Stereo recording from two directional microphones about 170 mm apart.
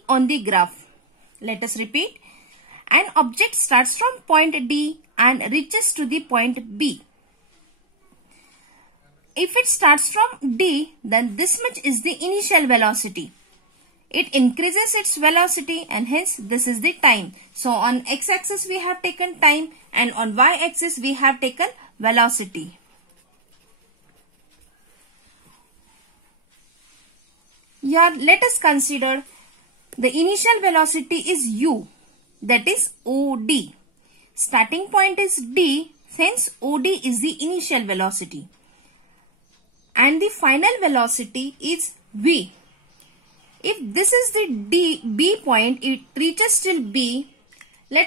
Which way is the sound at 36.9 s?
35° right (ahead or behind).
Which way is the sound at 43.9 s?
40° right (ahead or behind).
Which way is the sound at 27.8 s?
40° right (ahead or behind).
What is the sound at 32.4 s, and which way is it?
A woman's voice, 40° right (ahead or behind).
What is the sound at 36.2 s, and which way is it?
A woman's voice, 50° right (ahead or behind).